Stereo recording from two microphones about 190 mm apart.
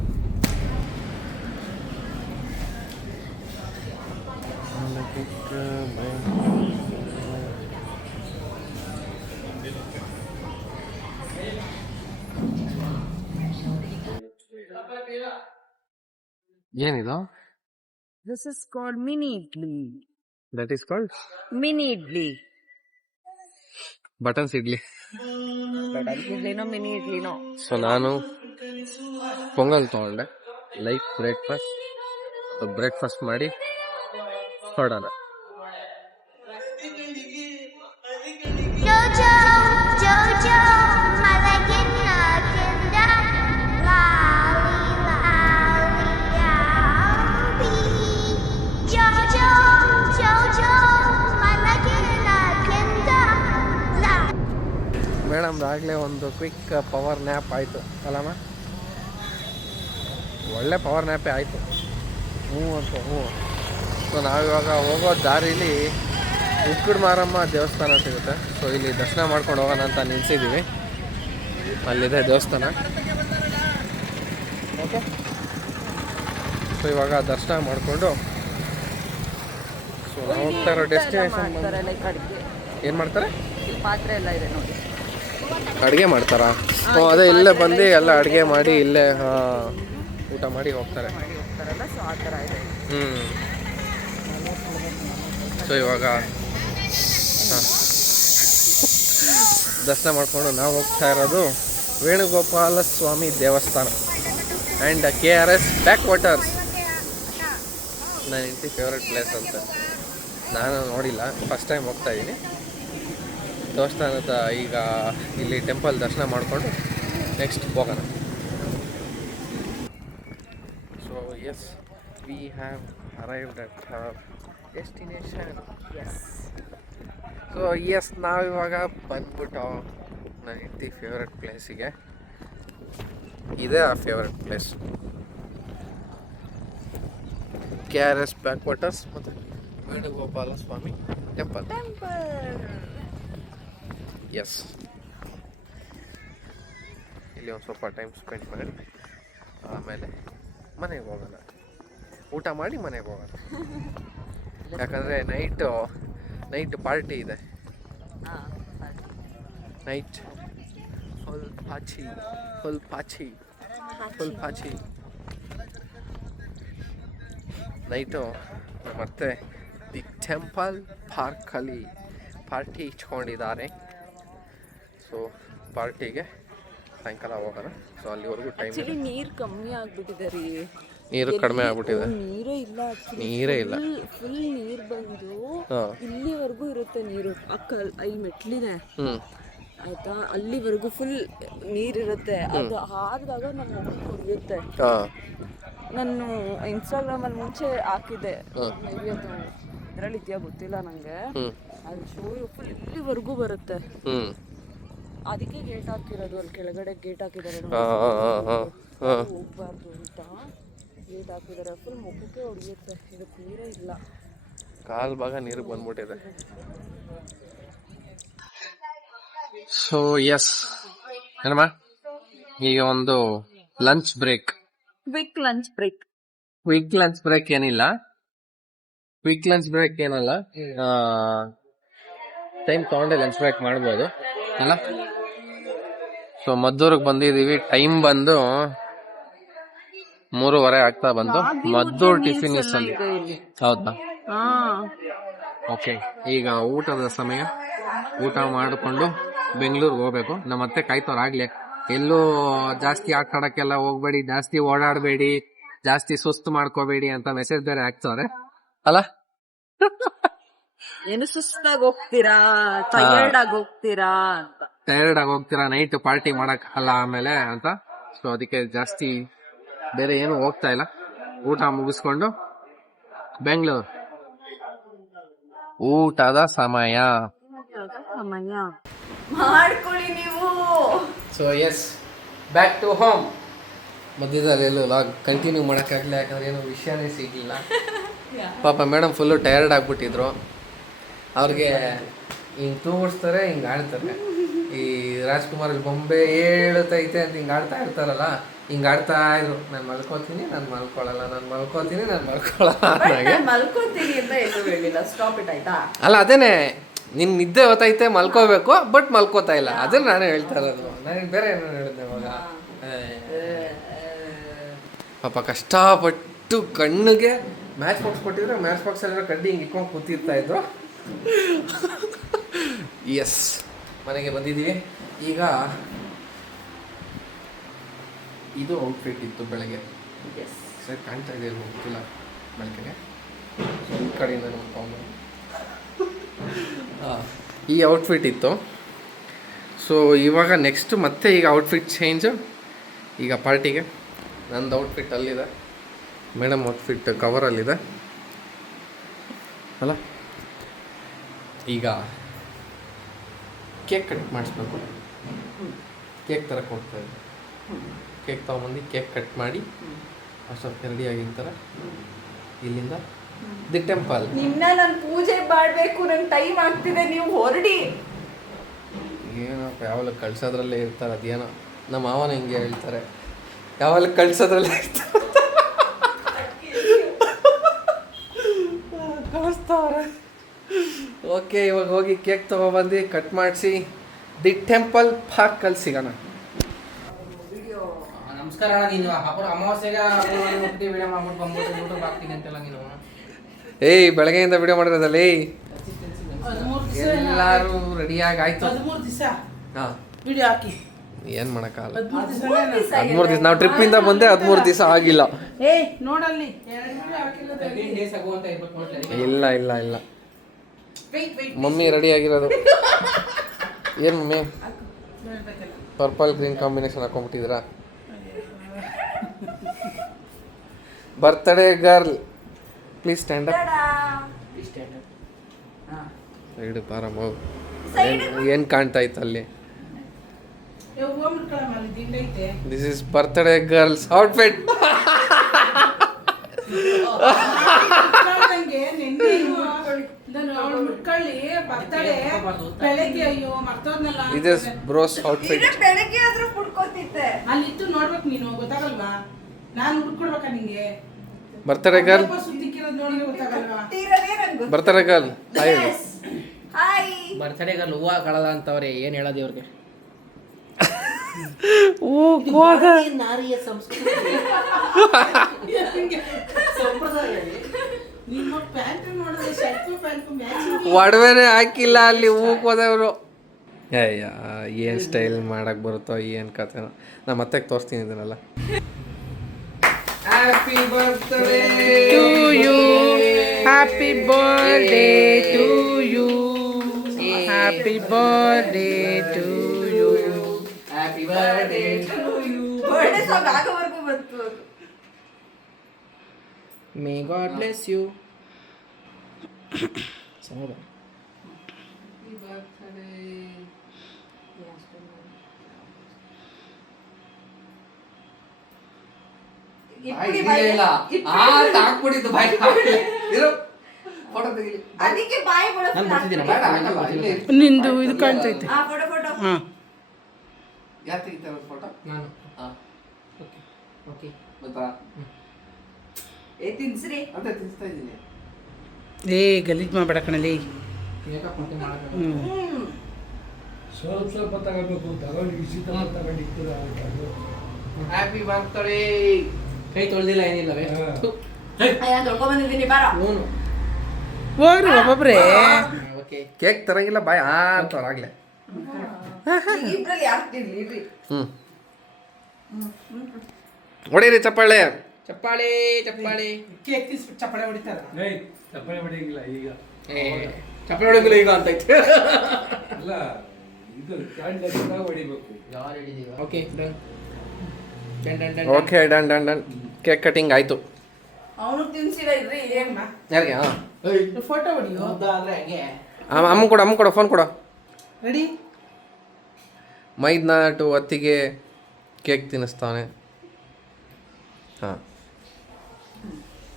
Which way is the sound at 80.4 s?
Centre (ahead or behind).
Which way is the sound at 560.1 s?
65° right (ahead or behind).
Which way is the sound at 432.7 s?
Centre (ahead or behind).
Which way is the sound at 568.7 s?
10° left (ahead or behind).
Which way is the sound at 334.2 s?
Centre (ahead or behind).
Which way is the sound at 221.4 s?
Centre (ahead or behind).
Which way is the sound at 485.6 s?
Centre (ahead or behind).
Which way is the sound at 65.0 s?
5° right (ahead or behind).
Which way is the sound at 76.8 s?
Centre (ahead or behind).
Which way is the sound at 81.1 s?
15° right (ahead or behind).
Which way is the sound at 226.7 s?
15° left (ahead or behind).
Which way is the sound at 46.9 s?
Centre (ahead or behind).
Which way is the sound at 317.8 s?
15° right (ahead or behind).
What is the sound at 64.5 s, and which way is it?
Speech, 20° right (ahead or behind).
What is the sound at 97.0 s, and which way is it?
Snake, 50° right (ahead or behind).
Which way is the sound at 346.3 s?
25° right (ahead or behind).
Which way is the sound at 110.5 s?
Centre (ahead or behind).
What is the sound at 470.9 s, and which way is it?
Music, 5° right (ahead or behind).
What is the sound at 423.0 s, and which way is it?
A woman's voice, 15° left (ahead or behind).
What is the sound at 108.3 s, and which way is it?
Speech, 5° left (ahead or behind).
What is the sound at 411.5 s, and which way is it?
A man's voice, 25° left (ahead or behind).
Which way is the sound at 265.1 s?
Centre (ahead or behind).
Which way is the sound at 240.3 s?
Centre (ahead or behind).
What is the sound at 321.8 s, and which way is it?
Speech, 10° right (ahead or behind).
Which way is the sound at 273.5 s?
Centre (ahead or behind).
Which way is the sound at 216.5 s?
Centre (ahead or behind).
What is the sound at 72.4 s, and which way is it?
Speech, 60° right (ahead or behind).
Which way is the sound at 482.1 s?
Centre (ahead or behind).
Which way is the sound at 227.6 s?
10° right (ahead or behind).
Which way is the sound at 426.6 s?
5° left (ahead or behind).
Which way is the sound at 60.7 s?
5° right (ahead or behind).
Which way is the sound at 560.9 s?
70° right (ahead or behind).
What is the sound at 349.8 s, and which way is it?
Speech, 25° left (ahead or behind).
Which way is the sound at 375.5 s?
5° left (ahead or behind).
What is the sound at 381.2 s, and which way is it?
Speech, centre (ahead or behind).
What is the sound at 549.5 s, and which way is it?
Speech, 20° right (ahead or behind).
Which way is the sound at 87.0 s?
25° left (ahead or behind).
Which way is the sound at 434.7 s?
25° left (ahead or behind).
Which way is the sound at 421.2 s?
15° left (ahead or behind).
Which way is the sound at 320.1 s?
10° right (ahead or behind).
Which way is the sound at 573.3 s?
5° right (ahead or behind).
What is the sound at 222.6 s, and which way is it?
Speech, centre (ahead or behind).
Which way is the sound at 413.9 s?
20° left (ahead or behind).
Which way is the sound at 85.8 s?
40° left (ahead or behind).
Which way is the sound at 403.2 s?
10° left (ahead or behind).